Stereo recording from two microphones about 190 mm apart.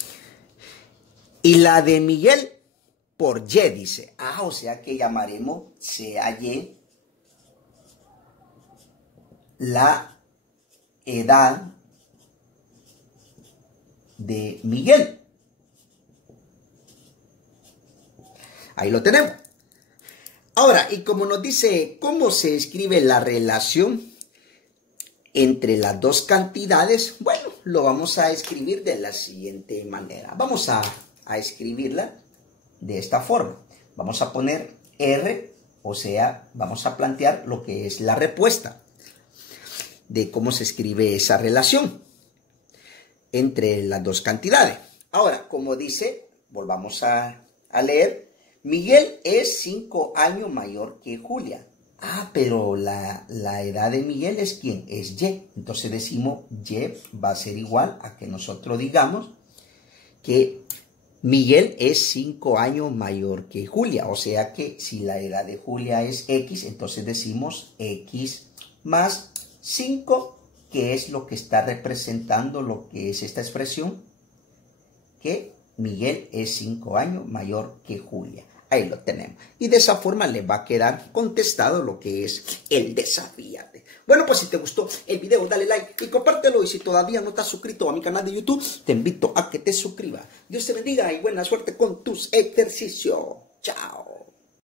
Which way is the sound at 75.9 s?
45° left (ahead or behind).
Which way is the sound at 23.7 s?
55° left (ahead or behind).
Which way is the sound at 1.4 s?
55° left (ahead or behind).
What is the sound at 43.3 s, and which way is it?
Speech, 55° left (ahead or behind).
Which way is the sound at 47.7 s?
50° left (ahead or behind).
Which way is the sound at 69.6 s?
45° left (ahead or behind).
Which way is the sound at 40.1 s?
55° left (ahead or behind).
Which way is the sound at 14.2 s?
45° left (ahead or behind).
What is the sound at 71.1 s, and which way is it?
Speech, 45° left (ahead or behind).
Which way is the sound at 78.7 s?
50° left (ahead or behind).